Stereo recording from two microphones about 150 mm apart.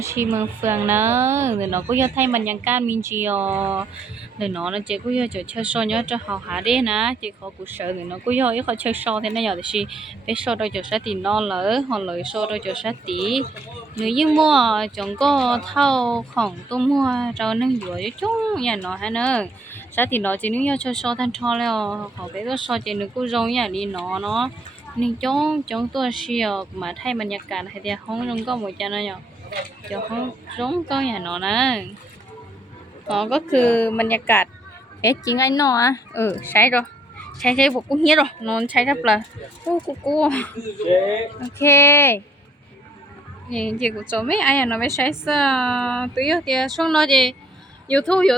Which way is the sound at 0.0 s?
20° right (ahead or behind).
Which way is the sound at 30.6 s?
Centre (ahead or behind).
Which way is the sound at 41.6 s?
15° left (ahead or behind).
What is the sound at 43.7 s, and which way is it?
Speech, 5° right (ahead or behind).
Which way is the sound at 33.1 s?
Centre (ahead or behind).